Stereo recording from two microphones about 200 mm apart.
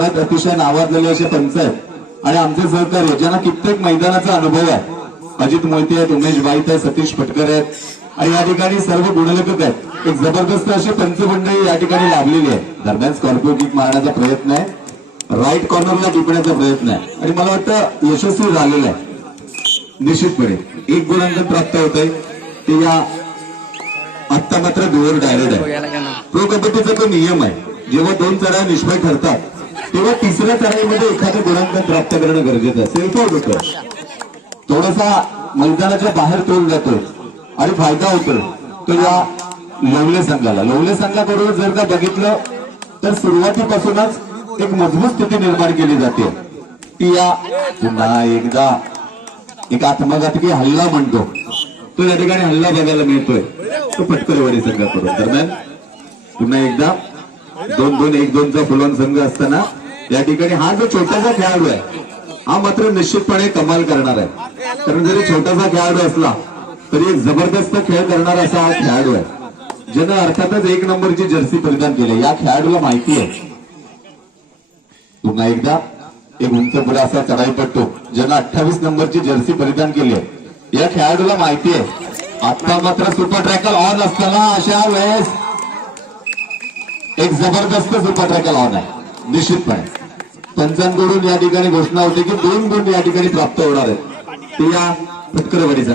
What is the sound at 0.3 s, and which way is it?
A man's voice, 15° left (ahead or behind).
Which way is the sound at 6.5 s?
10° left (ahead or behind).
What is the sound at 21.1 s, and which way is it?
Speech, 50° left (ahead or behind).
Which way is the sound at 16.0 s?
30° left (ahead or behind).